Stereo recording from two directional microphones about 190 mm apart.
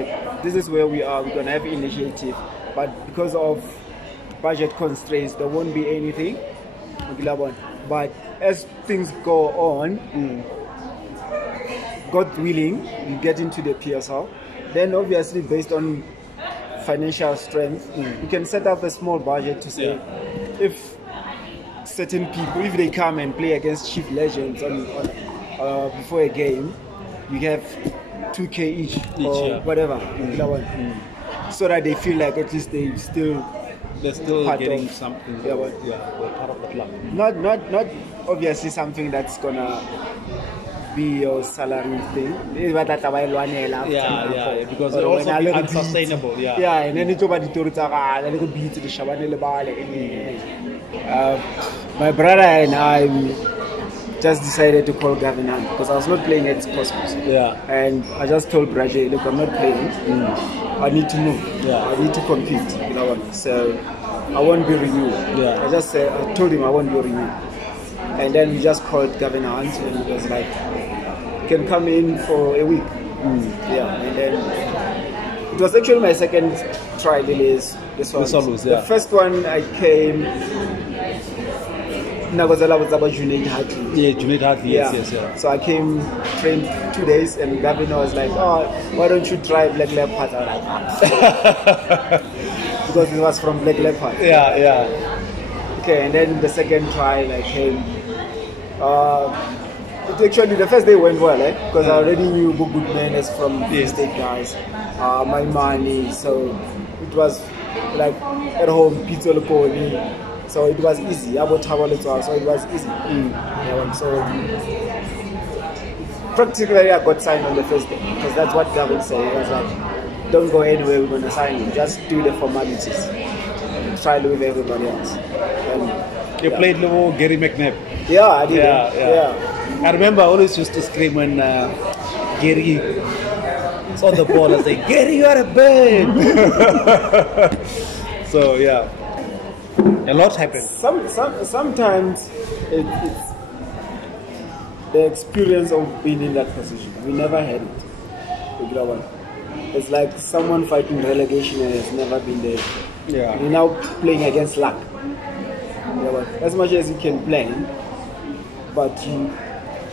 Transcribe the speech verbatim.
This is where we are. We're going to have initiative, but because of budget constraints, there won't be anything. But as things go on, mm. God willing, we get into the P S L. Then obviously based on financial strength, mm. you can set up a small budget to say, yeah. if certain people, if they come and play against Chief Legends on, on, uh, before a game, you have two K each, each or yeah. whatever, mm. Mm. so that they feel like at least they still they're still getting of, something. Yeah, but, yeah, part of the club. Not, not, not obviously something that's gonna be your salary thing. Yeah, yeah, because it's also be unsustainable. Yeah, yeah, and then it's about the beat the Shabane My brother and I just decided to call Gavin because I was not playing at Cosmos. Yeah, and I just told Braje, look, I'm not playing. Mm. I need to move. Yeah, I need to compete. You know what? So I won't be renewed. Yeah, I just uh, I told him I won't be renewed, and then we just called Gavin Hunt and he was like, can come in for a week. Mm. Yeah, and then it was actually my second try release. This one, this yeah. The first one I came. Nagozala was about Junaid Hartley. Yeah, Junaid Hartley. Yes, yeah. yes, yeah. So I came, trained two days, and Gavin was like, "Oh, why don't you try Black Leopard?" I was like, because it was from Black Leopard. Yeah, yeah. Okay, and then the second trial I came. Uh, It actually, the first day went well, eh? Because I already knew Book Goodman is from the state guys, uh, my money, so it was like at home, pizza locally, so it was easy. I bought travel as well, so it was easy. Mm. Yeah, so practically I got signed on the first day, because that's what Gavin said. He was like, don't go anywhere, we're going to sign you, just do the formalities, try with everybody else. And, you yeah. played little Gary McNabb. Yeah, I did. Yeah, yeah. yeah. I remember I always used to scream when uh, Gary was on the ball and say, Gary, you are a bird! So, yeah. A lot happened. Some, some, sometimes it, it's the experience of being in that position. We never had it. It's like someone fighting relegation and has never been there. Yeah. You're now playing against luck. As much as you can plan, but you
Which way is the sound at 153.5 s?
10° left (ahead or behind).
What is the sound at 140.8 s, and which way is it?
Speech, 10° left (ahead or behind).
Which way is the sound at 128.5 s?
40° left (ahead or behind).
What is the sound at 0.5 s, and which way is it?
A man's voice, 10° left (ahead or behind).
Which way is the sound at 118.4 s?
15° left (ahead or behind).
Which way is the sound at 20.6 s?
10° left (ahead or behind).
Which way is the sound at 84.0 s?
40° left (ahead or behind).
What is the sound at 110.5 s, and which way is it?
A man's voice, 15° left (ahead or behind).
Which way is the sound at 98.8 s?
15° left (ahead or behind).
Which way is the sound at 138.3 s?
40° left (ahead or behind).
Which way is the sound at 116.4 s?
15° left (ahead or behind).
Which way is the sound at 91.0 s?
40° left (ahead or behind).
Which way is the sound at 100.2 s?
15° left (ahead or behind).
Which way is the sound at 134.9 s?
45° left (ahead or behind).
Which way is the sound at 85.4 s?
15° left (ahead or behind).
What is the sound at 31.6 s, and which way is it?
Speech, centre (ahead or behind).